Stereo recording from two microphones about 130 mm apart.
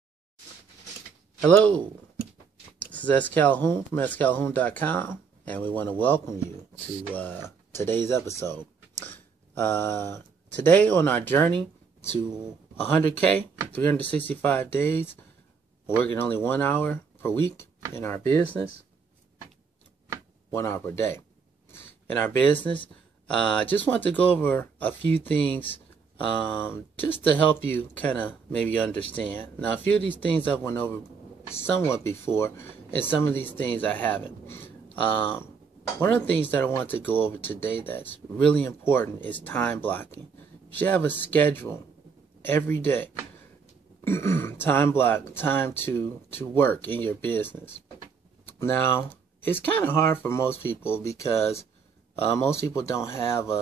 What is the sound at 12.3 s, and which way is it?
Speech, 5° right (ahead or behind).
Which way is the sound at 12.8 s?
15° left (ahead or behind).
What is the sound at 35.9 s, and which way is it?
Speech, 15° left (ahead or behind).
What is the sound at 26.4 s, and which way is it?
Speech, 15° left (ahead or behind).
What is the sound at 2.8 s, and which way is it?
Speech, 10° left (ahead or behind).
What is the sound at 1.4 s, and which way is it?
Speech, 10° left (ahead or behind).